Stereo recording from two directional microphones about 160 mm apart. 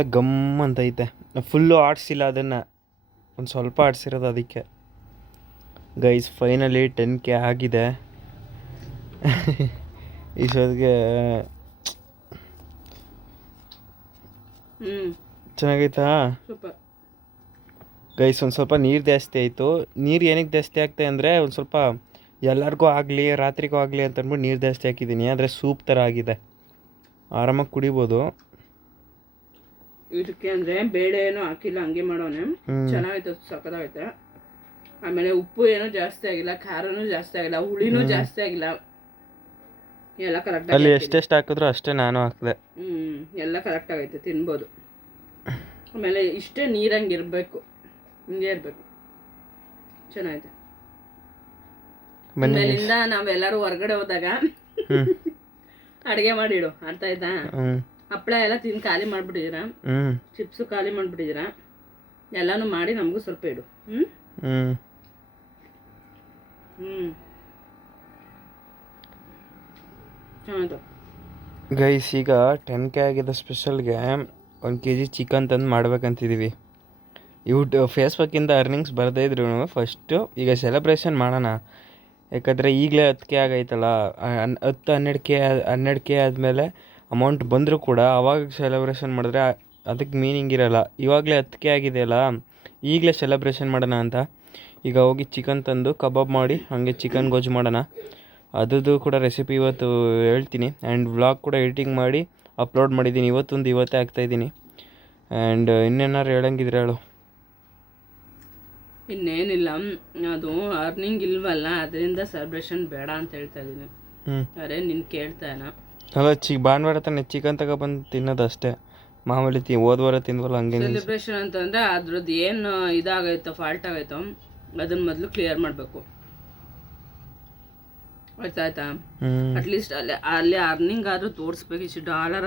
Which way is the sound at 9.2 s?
15° right (ahead or behind).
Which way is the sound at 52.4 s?
10° right (ahead or behind).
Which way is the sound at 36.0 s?
20° right (ahead or behind).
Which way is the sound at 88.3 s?
10° right (ahead or behind).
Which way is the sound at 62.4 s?
10° right (ahead or behind).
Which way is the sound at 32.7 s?
10° right (ahead or behind).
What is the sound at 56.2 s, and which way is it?
Speech, 20° right (ahead or behind).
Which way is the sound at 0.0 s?
10° right (ahead or behind).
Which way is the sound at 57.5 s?
5° right (ahead or behind).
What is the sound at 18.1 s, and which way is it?
Speech, 15° right (ahead or behind).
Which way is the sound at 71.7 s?
10° right (ahead or behind).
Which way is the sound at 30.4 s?
10° right (ahead or behind).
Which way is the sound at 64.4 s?
5° right (ahead or behind).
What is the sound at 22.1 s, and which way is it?
Speech, 20° right (ahead or behind).